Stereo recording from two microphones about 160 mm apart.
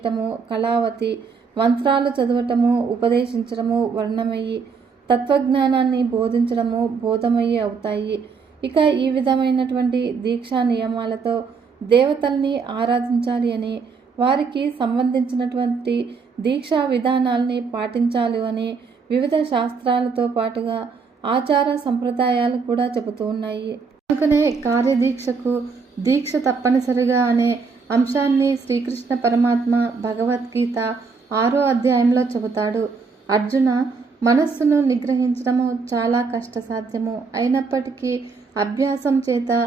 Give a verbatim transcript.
కళావతి మంత్రాలు చదవటము, ఉపదేశించడము వర్ణమయ్యి, తత్వజ్ఞానాన్ని బోధించడము బోధమయ్యి అవుతాయి. ఇక ఈ విధమైనటువంటి దీక్షా నియమాలతో దేవతల్ని ఆరాధించాలి అని, వారికి సంబంధించినటువంటి దీక్షా విధానాల్ని పాటించాలి అని వివిధ శాస్త్రాలతో పాటుగా ఆచార సంప్రదాయాలు కూడా చెబుతూ ఉన్నాయి. కనుకనే కార్యదీక్షకు దీక్ష తప్పనిసరిగా అనే అంశాన్ని శ్రీకృష్ణ పరమాత్మ భగవద్గీత ఆరో అధ్యాయంలో చెబుతాడు. అర్జున, మనస్సును నిగ్రహించడము చాలా కష్టసాధ్యము. అయినప్పటికీ అభ్యాసం చేత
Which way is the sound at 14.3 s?
90° right.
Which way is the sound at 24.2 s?
15° right (ahead or behind).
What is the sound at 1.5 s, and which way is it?
Speech, 30° right (ahead or behind).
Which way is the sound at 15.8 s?
90° right.